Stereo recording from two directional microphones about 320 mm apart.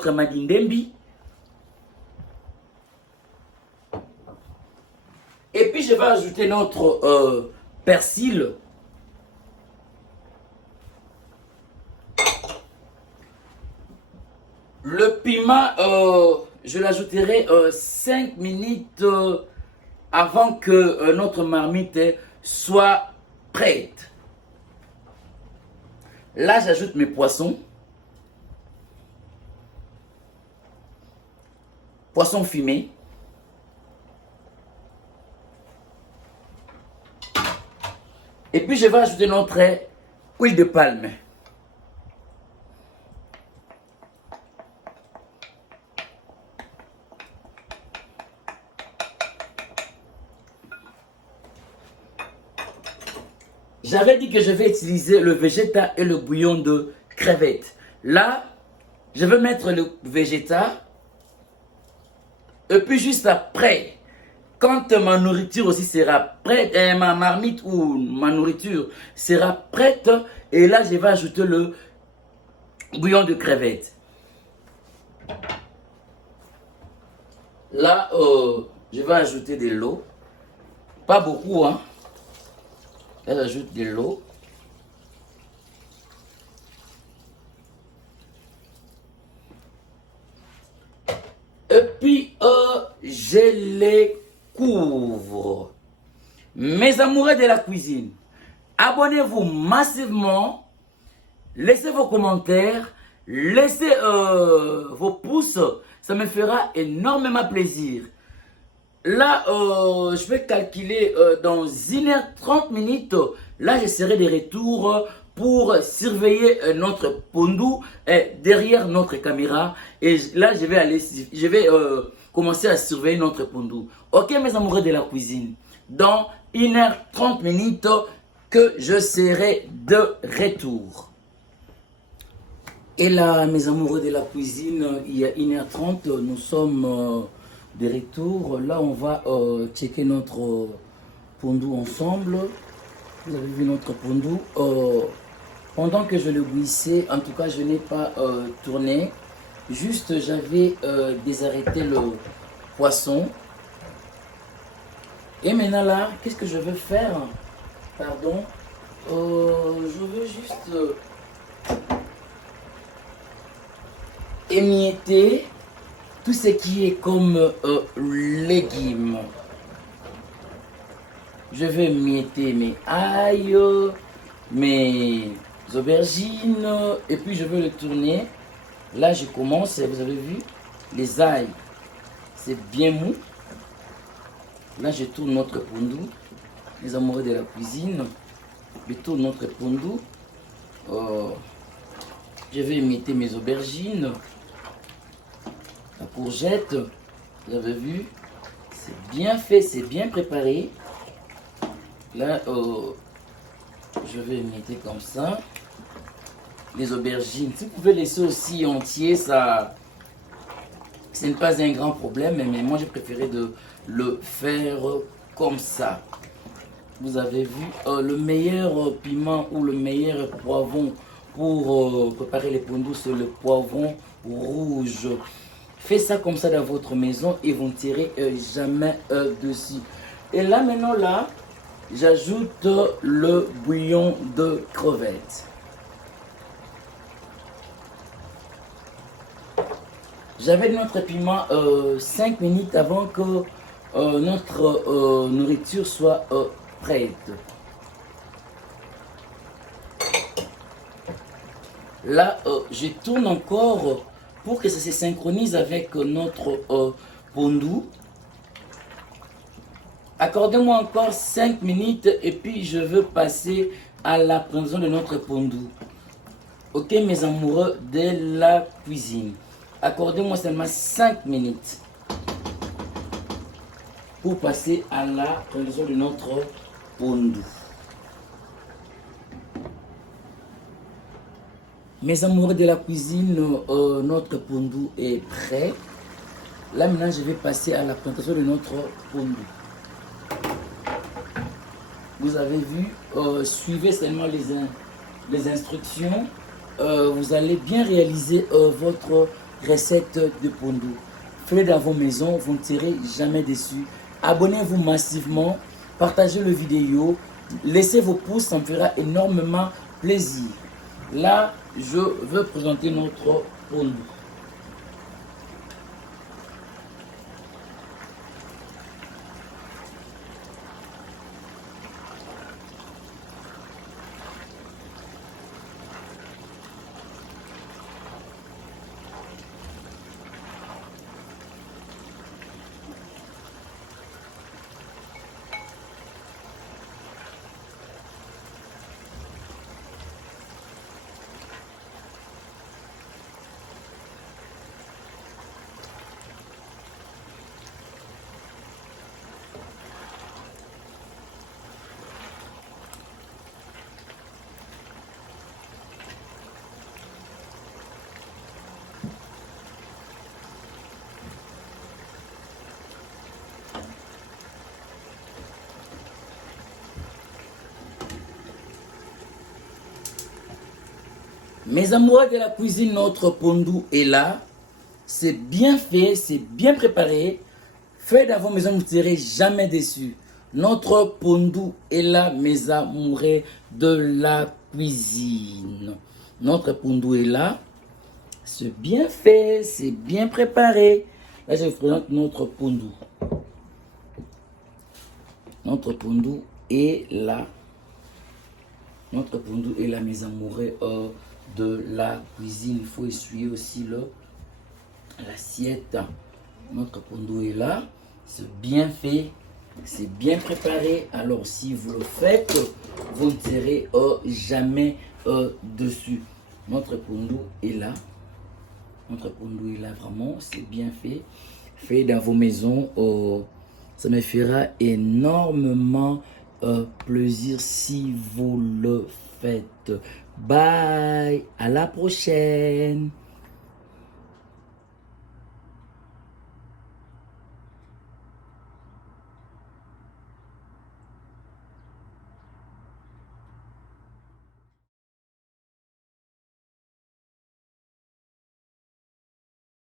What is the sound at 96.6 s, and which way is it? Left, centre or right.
Speech, centre.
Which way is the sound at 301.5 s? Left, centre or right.
Centre.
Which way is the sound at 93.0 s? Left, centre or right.
Centre.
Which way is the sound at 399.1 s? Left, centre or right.
Right.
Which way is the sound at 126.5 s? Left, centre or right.
Centre.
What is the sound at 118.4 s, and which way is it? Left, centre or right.
Speech, centre.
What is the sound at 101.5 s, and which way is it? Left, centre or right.
Speech, centre.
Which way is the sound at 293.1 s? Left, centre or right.
Centre.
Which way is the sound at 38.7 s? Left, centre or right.
Centre.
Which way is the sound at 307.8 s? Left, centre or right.
Centre.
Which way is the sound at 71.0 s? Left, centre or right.
Centre.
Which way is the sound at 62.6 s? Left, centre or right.
Centre.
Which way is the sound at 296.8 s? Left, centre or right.
Centre.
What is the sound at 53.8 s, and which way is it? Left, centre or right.
Speech, centre.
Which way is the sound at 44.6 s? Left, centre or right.
Centre.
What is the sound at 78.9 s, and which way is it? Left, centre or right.
Speech, centre.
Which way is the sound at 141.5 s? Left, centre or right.
Centre.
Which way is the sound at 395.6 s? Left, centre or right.
Centre.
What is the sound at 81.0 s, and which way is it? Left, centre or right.
Speech, centre.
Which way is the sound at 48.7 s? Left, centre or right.
Centre.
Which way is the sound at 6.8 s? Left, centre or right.
Centre.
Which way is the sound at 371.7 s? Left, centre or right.
Centre.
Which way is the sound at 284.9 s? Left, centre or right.
Centre.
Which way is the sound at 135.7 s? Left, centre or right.
Centre.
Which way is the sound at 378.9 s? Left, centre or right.
Centre.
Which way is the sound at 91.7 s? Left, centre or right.
Centre.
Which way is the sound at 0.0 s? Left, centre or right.
Centre.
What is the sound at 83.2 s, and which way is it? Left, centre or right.
Speech, centre.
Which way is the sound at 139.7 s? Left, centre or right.
Centre.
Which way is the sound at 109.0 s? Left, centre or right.
Centre.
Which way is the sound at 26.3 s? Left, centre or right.
Centre.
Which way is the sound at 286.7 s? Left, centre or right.
Centre.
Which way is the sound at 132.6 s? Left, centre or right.
Centre.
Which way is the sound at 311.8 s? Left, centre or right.
Centre.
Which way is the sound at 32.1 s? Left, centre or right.
Centre.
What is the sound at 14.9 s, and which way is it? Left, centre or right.
Speech, centre.